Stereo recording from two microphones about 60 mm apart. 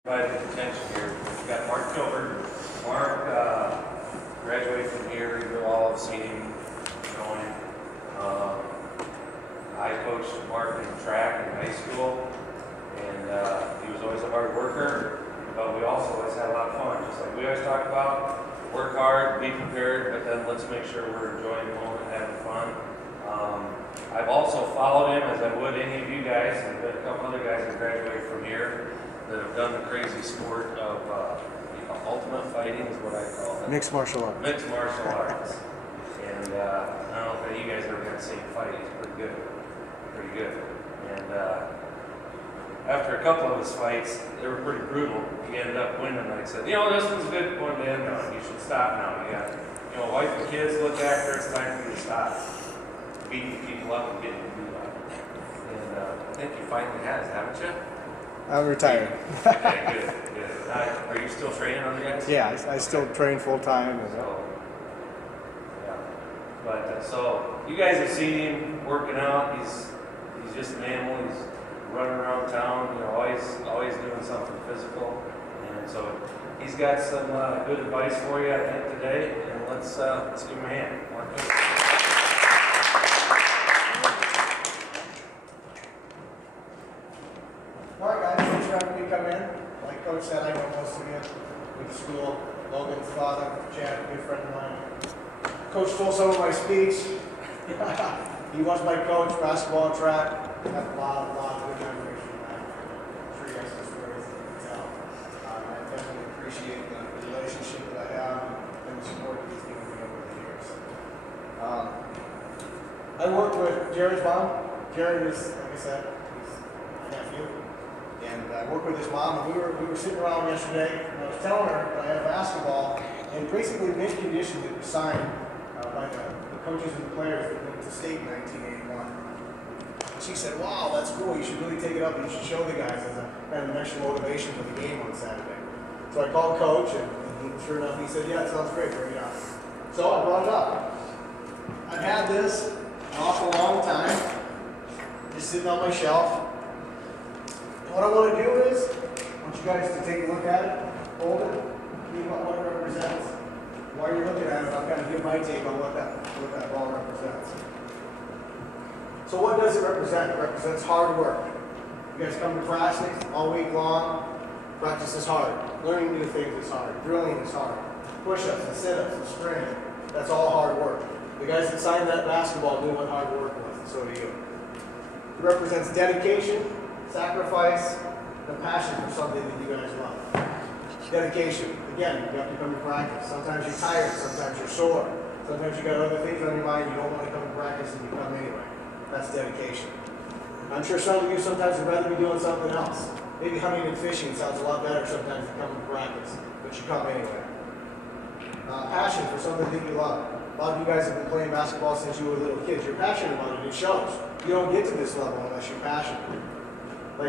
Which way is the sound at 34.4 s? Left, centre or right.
Centre.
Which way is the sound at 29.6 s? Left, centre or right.
Centre.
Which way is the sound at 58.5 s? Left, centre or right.
Left.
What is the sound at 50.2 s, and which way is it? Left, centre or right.
Speech, centre.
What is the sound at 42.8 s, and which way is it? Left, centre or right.
A man's voice, centre.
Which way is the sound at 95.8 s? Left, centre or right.
Centre.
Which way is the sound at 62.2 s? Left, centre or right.
Left.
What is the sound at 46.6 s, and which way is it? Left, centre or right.
A man's voice, centre.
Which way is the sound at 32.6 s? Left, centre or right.
Centre.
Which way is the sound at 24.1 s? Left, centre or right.
Centre.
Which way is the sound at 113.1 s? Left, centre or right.
Centre.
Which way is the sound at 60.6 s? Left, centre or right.
Centre.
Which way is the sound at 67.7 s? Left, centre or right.
Centre.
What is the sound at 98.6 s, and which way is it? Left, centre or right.
A man's voice, centre.